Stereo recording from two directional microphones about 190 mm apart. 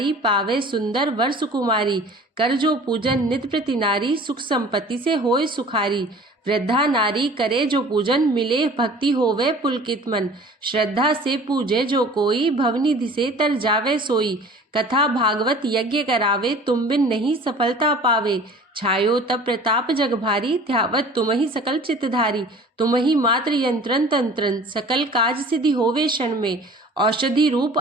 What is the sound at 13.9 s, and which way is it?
A woman's voice, 25° right (ahead or behind).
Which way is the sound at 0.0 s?
25° right (ahead or behind).